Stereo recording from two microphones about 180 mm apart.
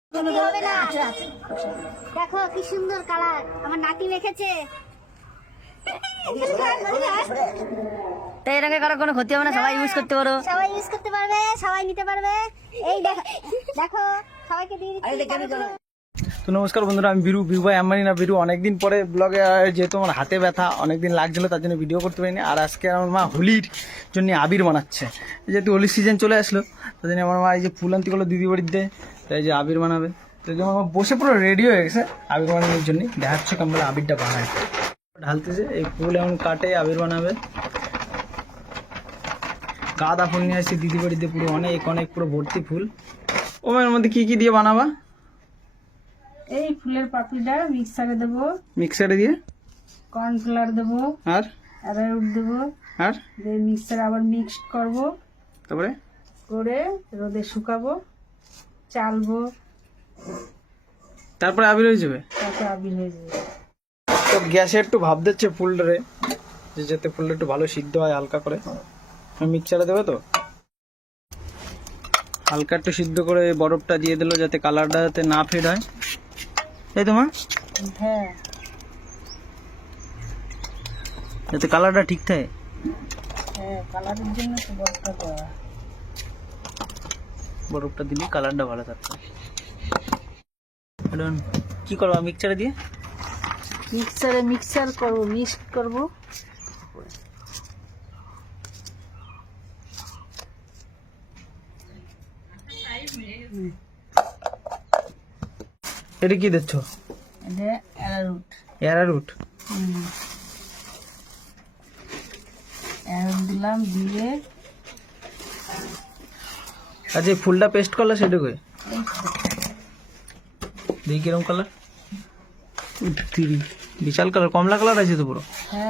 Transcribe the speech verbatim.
হবে না। দেখো কি সুন্দর কালার আমার নাতি মেখেছে। এই রঙে কারো কোনো ক্ষতি হবে না, সবাই ইউজ করতে পারো, সবাই ইউজ করতে পারবে, সবাই নিতে পারবে। এই দেখো দেখো সবাইকে দিয়ে দিচ্ছি। তো নমস্কার বন্ধুরা, আমি বিরু বিরু ভাই আম্বানি না বিরু। অনেকদিন পরে ব্লগে, যেহেতু আমার হাতে ব্যথা অনেকদিন লাগছিলো তার জন্য ভিডিও করতে পারিনি। আর আজকে আমার মা হোলির জন্য আবির বানাচ্ছে, যেহেতু হোলির সিজন চলে আসলো তার জন্য আমার মা এই যে ফুল আনতিগুলো দিদি বাড়ির দেয়, তাই যে আবির বানাবে। তো এই যে আমার বসে পুরো রেডি হয়ে গেছে আবির বানানোর জন্য, দেখাচ্ছে কেমন আবিরটা বানায়। ঢালতেছে এই ফুল এমন কাটে আবির বানাবে। গাঁদা ফুল নিয়ে আসছি দিদি বাড়িতে, পুরো অনেক অনেক পুরো ভর্তি ফুল। ও এর মধ্যে কি কি দিয়ে বানাবা? এই ফুলের পাপড়িটা মিক্সারে দেব, মিক্সারে দিয়ে কর্নফ্লাওয়ার দেব, আর অ্যারারুট দেব, আর দিয়ে মিক্সারে আবার মিক্স করব, তারপরে করে রোদে শুকাবো, চালবো, তারপরে আবির হয়ে যাবে। তারপরে আবির হয়ে যাবে। তো গ্যাসে একটু ভাপ দিচ্ছে ফুলটারে, যে যাতে ফুলটা একটু ভালো সিদ্ধ হয় হালকা করে। মিক্সারে দেবে তো হালকা একটু সিদ্ধ করে বরফটা দিয়ে দিল, যাতে কালারটা যাতে না ফেড হয়, তাই তো মা? হ্যাঁ, যাতে কালারটা ঠিক থাকে। হ্যাঁ, কালারের জন্য তো বরফটা দেওয়া, বরফটা দিলে কালারটা ভালো থাকবে। এখন কি করবা মিক্সারে দিয়ে? মিক্সারে মিক্সার করব, মিক্স করব। এটা কি দিচ্ছ? এটা অ্যারারুট। অ্যারারুট হুম অ্যারারুট দিলাম, দিয়ে আজ এই ফুলটা পেস্ট করলা সেটুকুই দেখি কিরকম কালার, বিশাল কালার, কমলা কালার আছে তো পুরো। হ্যাঁ,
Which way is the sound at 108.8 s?
Centre (ahead or behind).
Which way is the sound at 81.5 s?
Centre (ahead or behind).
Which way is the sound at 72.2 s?
Centre (ahead or behind).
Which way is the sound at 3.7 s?
45° left (ahead or behind).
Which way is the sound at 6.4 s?
20° left (ahead or behind).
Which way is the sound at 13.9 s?
20° left (ahead or behind).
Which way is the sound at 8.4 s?
5° left (ahead or behind).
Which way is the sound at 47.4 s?
Centre (ahead or behind).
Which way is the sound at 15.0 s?
40° left (ahead or behind).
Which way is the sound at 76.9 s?
Centre (ahead or behind).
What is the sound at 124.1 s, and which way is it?
Speech, centre (ahead or behind).